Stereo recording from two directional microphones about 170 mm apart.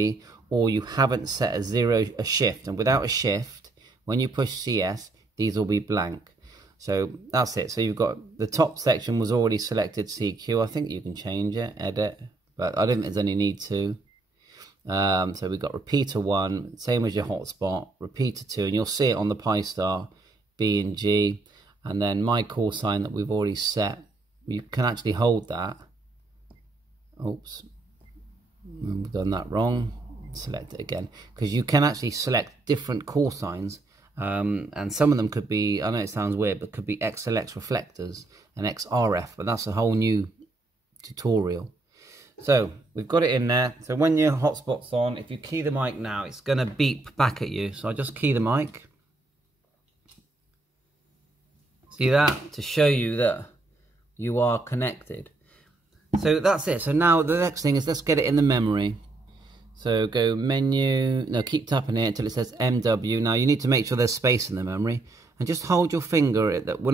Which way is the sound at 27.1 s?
25° right (ahead or behind).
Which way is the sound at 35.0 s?
20° right (ahead or behind).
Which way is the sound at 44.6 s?
30° right (ahead or behind).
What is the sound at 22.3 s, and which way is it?
Speech, 25° right (ahead or behind).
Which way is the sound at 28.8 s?
25° right (ahead or behind).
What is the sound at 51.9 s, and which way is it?
Speech, 5° right (ahead or behind).